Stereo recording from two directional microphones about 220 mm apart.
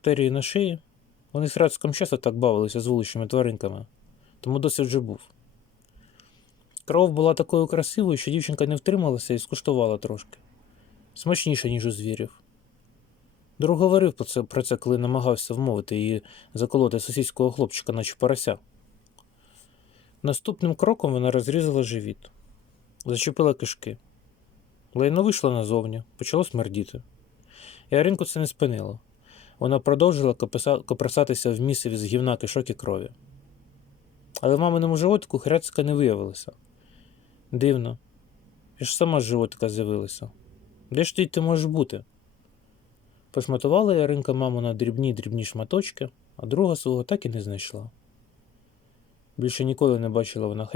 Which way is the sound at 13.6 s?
25° left (ahead or behind).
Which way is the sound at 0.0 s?
30° left (ahead or behind).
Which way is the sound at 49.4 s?
25° left (ahead or behind).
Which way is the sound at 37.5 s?
25° left (ahead or behind).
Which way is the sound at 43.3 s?
25° left (ahead or behind).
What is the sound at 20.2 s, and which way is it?
Speech, 25° left (ahead or behind).